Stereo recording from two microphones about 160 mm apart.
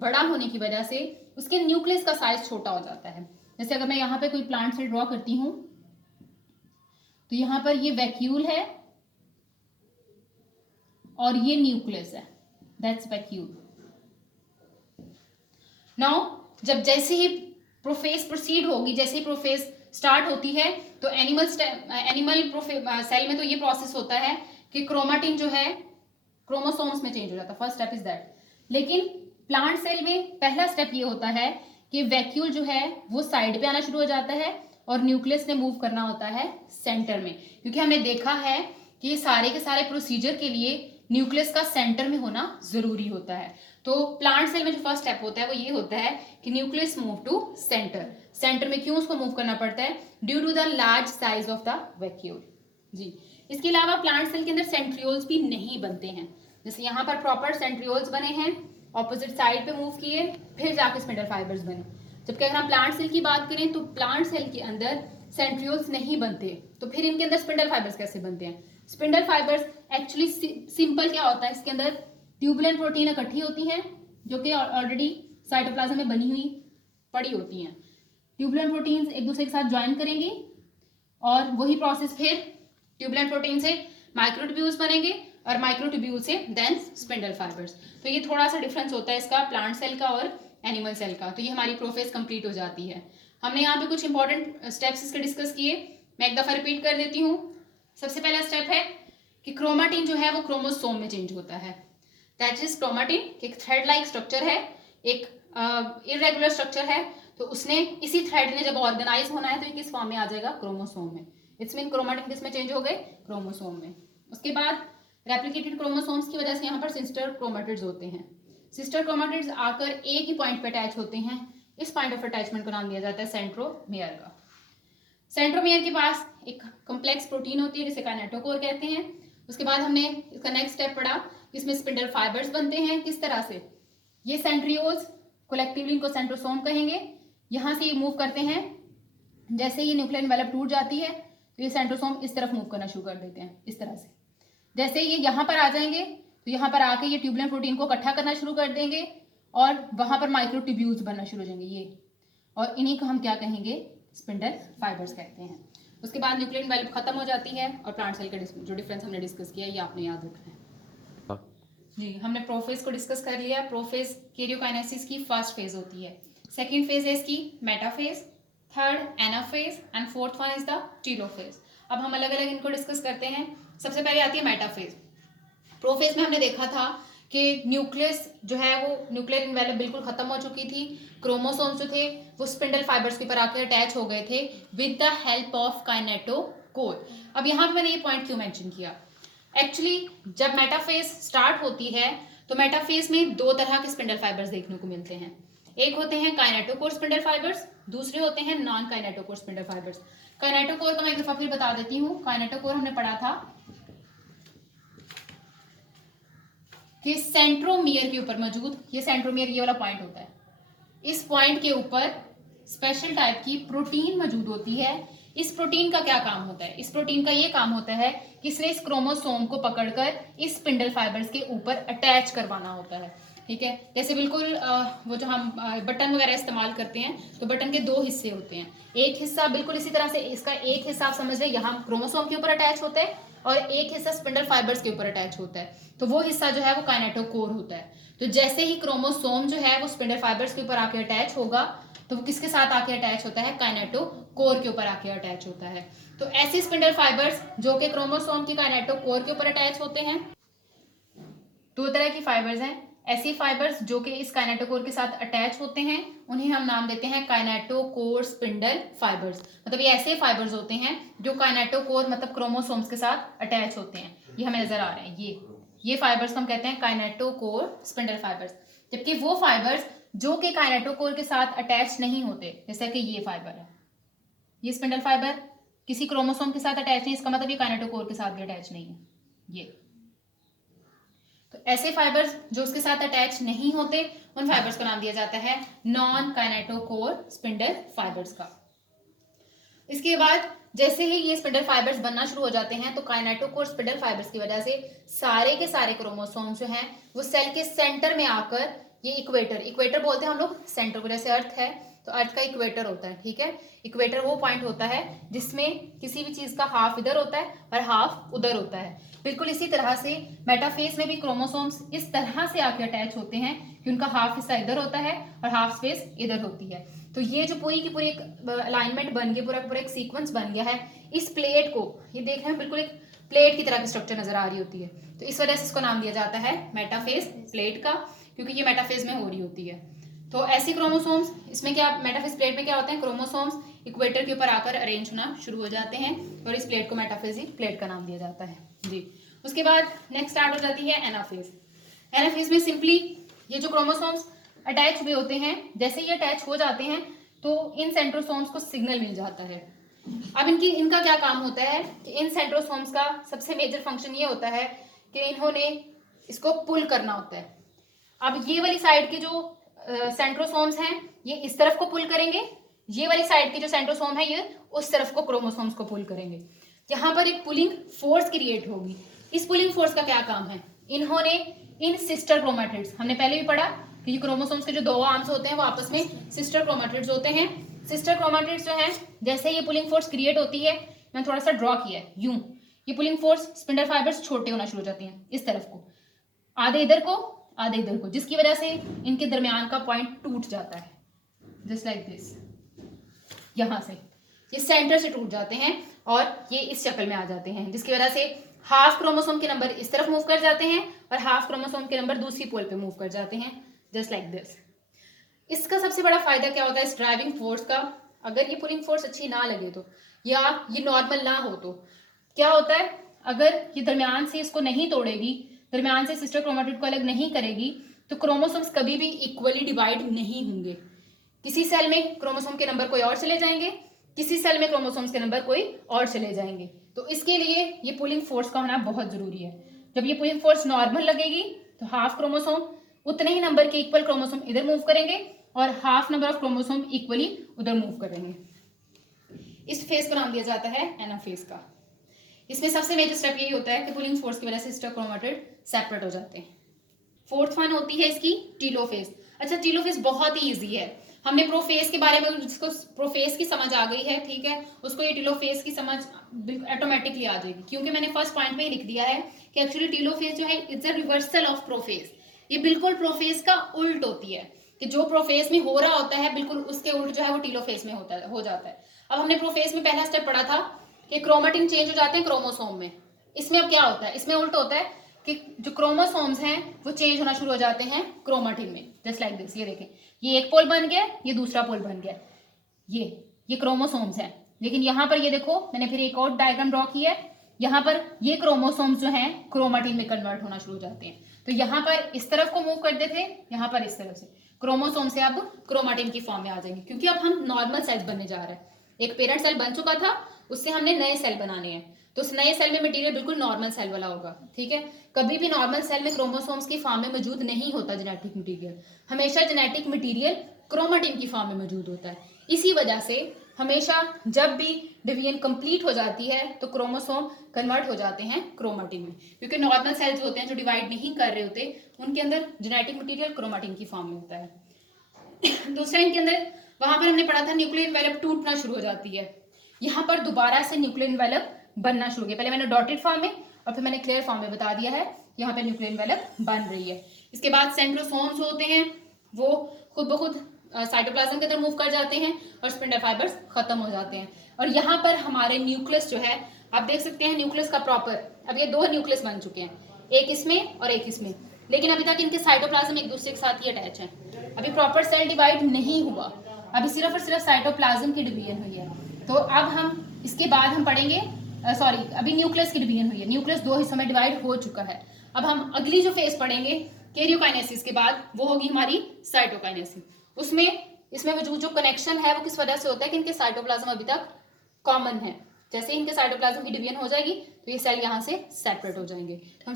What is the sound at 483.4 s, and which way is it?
A woman's voice, 10° right (ahead or behind).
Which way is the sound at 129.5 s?
35° right (ahead or behind).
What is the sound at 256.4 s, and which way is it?
A woman's voice, 20° right (ahead or behind).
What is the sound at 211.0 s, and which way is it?
A woman's voice, 20° right (ahead or behind).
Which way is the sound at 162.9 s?
25° right (ahead or behind).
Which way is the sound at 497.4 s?
35° right (ahead or behind).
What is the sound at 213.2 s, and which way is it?
A woman's voice, 20° right (ahead or behind).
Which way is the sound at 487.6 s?
10° right (ahead or behind).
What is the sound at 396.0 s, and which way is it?
A woman's voice, 15° right (ahead or behind).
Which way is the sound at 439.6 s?
45° right (ahead or behind).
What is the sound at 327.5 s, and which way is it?
A woman's voice, 45° right (ahead or behind).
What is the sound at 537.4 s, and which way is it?
A woman's voice, 40° right (ahead or behind).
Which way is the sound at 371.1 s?
5° right (ahead or behind).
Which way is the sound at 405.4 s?
20° right (ahead or behind).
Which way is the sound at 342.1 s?
45° right (ahead or behind).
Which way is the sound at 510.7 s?
25° right (ahead or behind).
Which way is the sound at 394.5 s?
30° right (ahead or behind).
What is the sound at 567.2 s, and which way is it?
A woman's voice, 40° right (ahead or behind).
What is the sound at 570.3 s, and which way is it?
A woman's voice, 35° right (ahead or behind).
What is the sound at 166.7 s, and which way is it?
A woman's voice, 35° right (ahead or behind).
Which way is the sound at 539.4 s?
40° right (ahead or behind).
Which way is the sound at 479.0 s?
10° right (ahead or behind).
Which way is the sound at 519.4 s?
50° right (ahead or behind).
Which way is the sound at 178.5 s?
15° right (ahead or behind).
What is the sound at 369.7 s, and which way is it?
A woman's voice, 35° right (ahead or behind).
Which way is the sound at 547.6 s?
30° right (ahead or behind).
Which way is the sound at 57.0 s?
15° right (ahead or behind).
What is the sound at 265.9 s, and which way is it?
A woman's voice, centre (ahead or behind).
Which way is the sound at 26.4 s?
20° right (ahead or behind).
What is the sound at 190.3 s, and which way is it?
A woman's voice, 25° right (ahead or behind).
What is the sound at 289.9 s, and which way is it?
A woman's voice, 45° right (ahead or behind).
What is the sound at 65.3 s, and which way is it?
A woman's voice, 20° right (ahead or behind).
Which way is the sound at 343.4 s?
30° right (ahead or behind).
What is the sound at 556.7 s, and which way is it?
A woman's voice, 20° right (ahead or behind).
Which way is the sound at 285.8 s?
35° right (ahead or behind).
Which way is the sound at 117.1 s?
25° right (ahead or behind).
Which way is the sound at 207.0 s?
30° right (ahead or behind).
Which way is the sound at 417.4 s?
5° right (ahead or behind).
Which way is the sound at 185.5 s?
30° right (ahead or behind).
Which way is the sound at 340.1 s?
40° right (ahead or behind).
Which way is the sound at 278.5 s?
Centre (ahead or behind).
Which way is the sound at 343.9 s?
15° right (ahead or behind).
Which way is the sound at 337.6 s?
10° right (ahead or behind).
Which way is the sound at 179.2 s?
15° right (ahead or behind).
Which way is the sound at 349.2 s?
30° right (ahead or behind).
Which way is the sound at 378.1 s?
10° right (ahead or behind).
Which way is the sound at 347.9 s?
10° right (ahead or behind).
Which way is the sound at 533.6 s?
20° right (ahead or behind).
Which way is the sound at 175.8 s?
35° right (ahead or behind).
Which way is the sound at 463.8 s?
40° right (ahead or behind).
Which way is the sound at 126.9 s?
35° right (ahead or behind).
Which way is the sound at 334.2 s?
45° right (ahead or behind).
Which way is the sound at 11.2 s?
Centre (ahead or behind).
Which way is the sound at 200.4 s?
35° right (ahead or behind).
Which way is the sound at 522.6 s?
25° right (ahead or behind).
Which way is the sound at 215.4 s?
35° right (ahead or behind).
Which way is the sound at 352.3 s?
10° right (ahead or behind).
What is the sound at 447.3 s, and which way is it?
A woman's voice, 45° right (ahead or behind).